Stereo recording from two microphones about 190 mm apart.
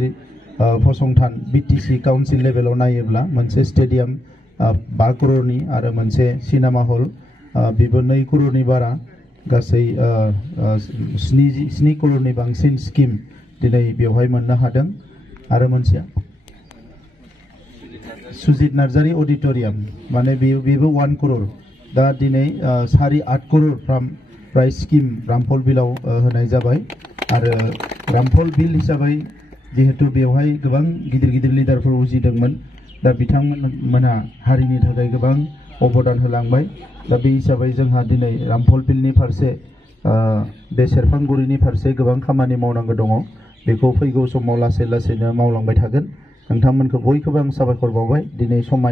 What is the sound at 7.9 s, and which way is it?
A man's voice, 40° left (ahead or behind).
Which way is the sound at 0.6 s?
35° left (ahead or behind).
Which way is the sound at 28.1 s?
40° left (ahead or behind).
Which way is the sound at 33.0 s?
50° left (ahead or behind).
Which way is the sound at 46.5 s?
10° right (ahead or behind).